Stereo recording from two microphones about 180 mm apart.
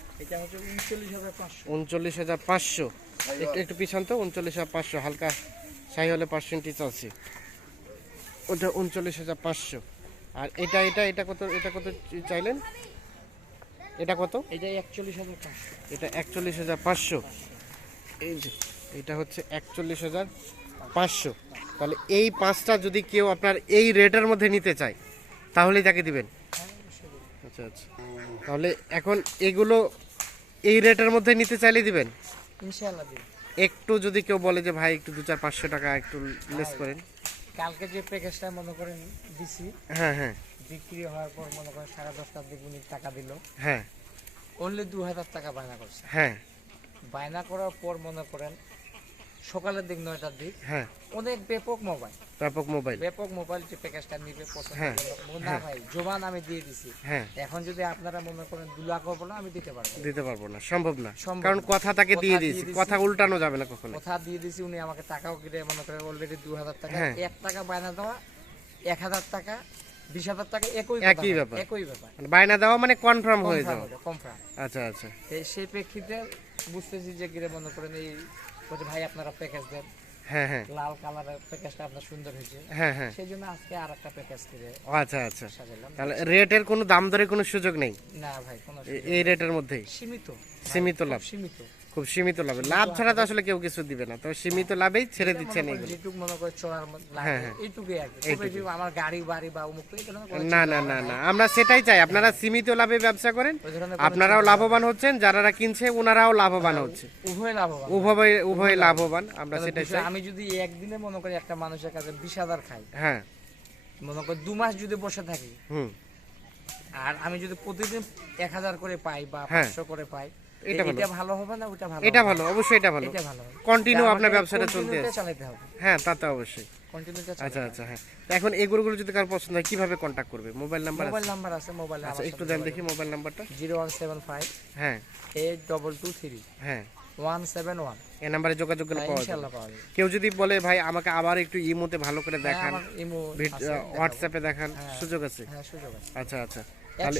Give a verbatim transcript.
এটা হচ্ছে উনচল্লিশ হাজার পাঁচশো। উনচল্লিশ হাজার পাঁচশো একটু একটু পিছন তো, উনচল্লিশ হাজার পাঁচশো হালকা শাহি হলে পার্সেন্টেজ আছে, ওটা উনচল্লিশ হাজার পাঁচশো। আর এটা এটা এটা কত, এটা কত চাইলেন? এটা কত? এটা একচল্লিশ হাজার পাঁচশো। এটা একচল্লিশ হাজার পাঁচশো। এই যে এটা হচ্ছে একচল্লিশ হাজার পাঁচশো। তাহলে এই পাঁচটা যদি কেউ আপনার এই রেটের মধ্যে নিতে চায় তাহলেই তাকে দিবেন? আচ্ছা আচ্ছা, তাহলে এখন এগুলো এই রেটের মধ্যে নিতে চাইলে দিবেন? ইনশাআল্লাহ দিবেন। একটু যদি কেউ বলে যে ভাই একটু দু চার পাঁচশো টাকা একটু লেস করেন। কালকে যে প্যাকেজটা মনে করেন দিছি, হ্যাঁ হ্যাঁ, বিক্রি হওয়ার পর মনে করেন সাড়ে দশটার দিকে উনি টাকা দিল, হ্যাঁ, অনলি দু হাজার টাকা বায়না করছে, হ্যাঁ, বায়না করার পর মনে করেন সকালের দিক নয়টার দিক, হ্যাঁ, অনেক ব্যাপক মোবাইল ব্যাপক মোবাইল ব্যাপক মোবাইল যে প্যাকেজটা নিবে পছন্দ হলো না ভাই, জবান আমি দিয়ে দিছি, হ্যাঁ, এখন যদি আপনারা মনে করেন দু লাখ হবে না, আমি দিতে পারবো দিতে পারবো না, সম্ভব না, কারণ কথা তাকে দিয়ে দিয়েছি, কথা উল্টানো যাবে না কখনো, কথা দিয়ে দিয়েছি, উনি আমাকে টাকাও কিনে মনে করেন অলরেডি দু হাজার টাকা, এক টাকা বায়না দেওয়া, এক হাজার টাকা, বিশ হাজার টাকা, একই একই ব্যাপার একই ব্যাপার বায়না দেওয়া মানে কনফার্ম হয়ে যাবে, কনফার্ম। আচ্ছা আচ্ছা, সেই প্রেক্ষিতে বুঝতেছি যে কিরে মনে করেন এই বলছে ভাই আপনারা প্যাকেজ দেন, হ্যাঁ হ্যাঁ, লাল কালারের প্যাকেজটা আপনার সুন্দর হয়েছে, হ্যাঁ হ্যাঁ, সেইজন্য আজকে আরেকটা প্যাকেজ করে। আচ্ছা আচ্ছা, তাহলে রেটের কোনো দাম দরে কোনো সুযোগ নেই? না ভাই, কোনো এই রেটের মধ্যেই সীমিত সীমিত লাভ, সীমিত খুব সীমিত লাভ, লাভ ছাড়া তো আসলে কেউ কিছু দিবে না, তো সীমিত লাভেই ছেড়ে দিচ্ছেন এইগুলো, যেটুকু মনে করে চলার লাগে এইটুকুই আর কি, আমার গাড়ি বাড়ি বা অমুক না না না না, আমরা সেটাই চাই, আপনারা সীমিত লাভে ব্যবসা করেন, আপনারাও লাভবান হচ্ছেন, যারা কিনছে ওনারাও লাভবান হচ্ছে, উভয় লাভবান, উভয় উভয় লাভবান, আমরা সেটাই চাই। আমি যদি একদিনে মনে করি একটা মানুষের কাছে বিশ হাজার খাই, হ্যাঁ, মনে করি দু মাস যদি বসে থাকি, হুম, আর আমি যদি প্রতিদিন এক হাজার করে পাই বা পাঁচশো করে পাই, এটা ভালো হবে না? ওটা ভালো, এটা ভালো, অবশ্যই এটা ভালো, এটা ভালো, কন্টিনিউ আপনার ব্যবসাটা চলতে চালাতে হবে, হ্যাঁ, তা তো অবশ্যই কন্টিনিউটা চালাতে। আচ্ছা আচ্ছা, হ্যাঁ, এখন এগুলো যদি কারো পছন্দ হয় কিভাবে কন্টাক্ট করবে? মোবাইল নাম্বার মোবাইল নাম্বার আছে, মোবাইল আছে, একটু দেন দেখি মোবাইল নাম্বারটা। জিরো ওয়ান সেভেন ফাইভ, হ্যাঁ, এইট টু টু থ্রি, হ্যাঁ, ওয়ান সেভেন ওয়ান, এই নম্বরে যোগাযোগ করলে পাওয়া যাবে ইনশাআল্লাহ। পাওয়া যাবে। কেউ যদি বলে ভাই আমাকে আবার একটু ইমোতে ভালো করে দেখান, ইমো হোয়াটসঅ্যাপে দেখান, সুযোগ আছে? হ্যাঁ, সুযোগ আছে। আচ্ছা আচ্ছা, তাহলে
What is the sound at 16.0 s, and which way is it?
Speech, 5° left (ahead or behind).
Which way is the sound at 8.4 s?
15° left (ahead or behind).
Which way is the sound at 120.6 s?
5° left (ahead or behind).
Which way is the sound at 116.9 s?
5° right (ahead or behind).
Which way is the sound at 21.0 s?
Centre (ahead or behind).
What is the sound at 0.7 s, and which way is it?
Speech, 60° right (ahead or behind).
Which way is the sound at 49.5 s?
Centre (ahead or behind).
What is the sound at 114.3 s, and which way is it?
Speech, 5° right (ahead or behind).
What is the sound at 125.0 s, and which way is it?
Speech, 10° right (ahead or behind).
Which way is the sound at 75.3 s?
10° right (ahead or behind).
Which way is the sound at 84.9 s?
Centre (ahead or behind).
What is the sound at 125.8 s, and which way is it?
Speech, centre (ahead or behind).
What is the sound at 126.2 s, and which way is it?
A man's voice, centre (ahead or behind).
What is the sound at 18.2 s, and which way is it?
Speech, 25° left (ahead or behind).